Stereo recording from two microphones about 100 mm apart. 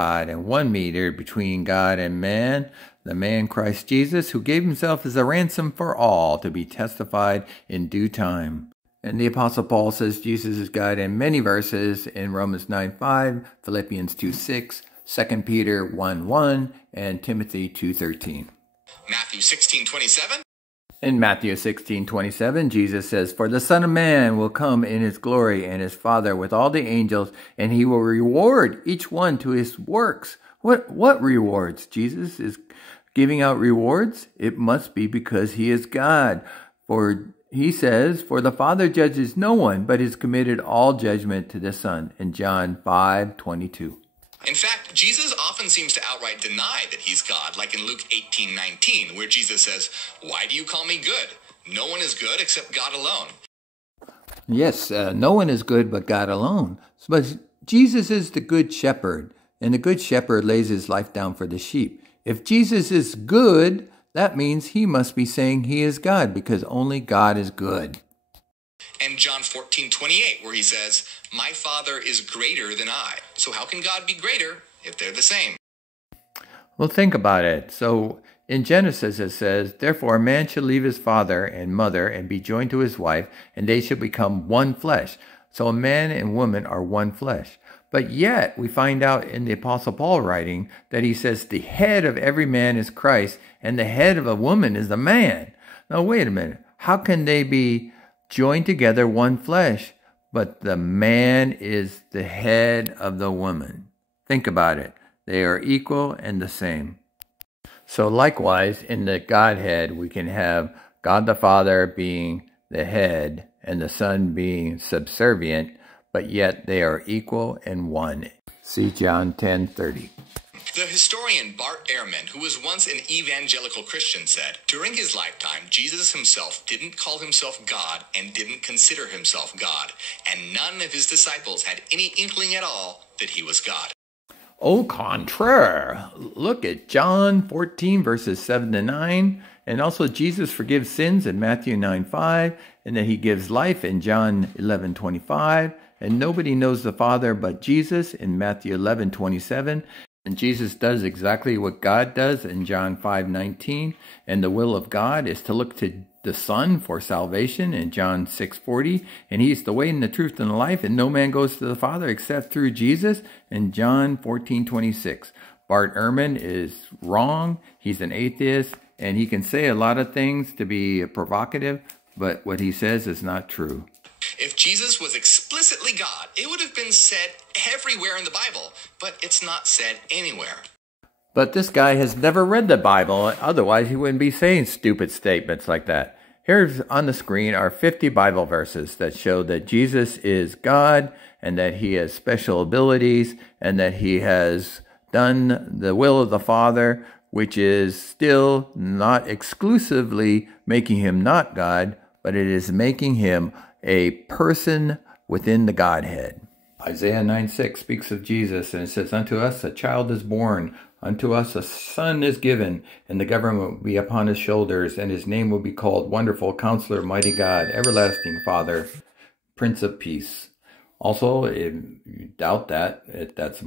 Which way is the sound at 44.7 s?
10° right (ahead or behind).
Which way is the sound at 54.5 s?
15° left (ahead or behind).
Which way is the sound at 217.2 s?
10° right (ahead or behind).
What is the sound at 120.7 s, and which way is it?
Speech, 10° right (ahead or behind).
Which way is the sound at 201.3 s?
Centre (ahead or behind).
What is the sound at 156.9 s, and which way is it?
Speech, 15° left (ahead or behind).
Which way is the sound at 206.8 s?
30° left (ahead or behind).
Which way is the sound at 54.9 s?
5° left (ahead or behind).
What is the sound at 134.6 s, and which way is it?
Speech, centre (ahead or behind).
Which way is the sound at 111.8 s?
5° right (ahead or behind).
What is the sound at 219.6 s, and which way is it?
Speech, 15° left (ahead or behind).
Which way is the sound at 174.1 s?
10° right (ahead or behind).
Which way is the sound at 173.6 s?
30° left (ahead or behind).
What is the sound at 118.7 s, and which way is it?
Speech, 45° right (ahead or behind).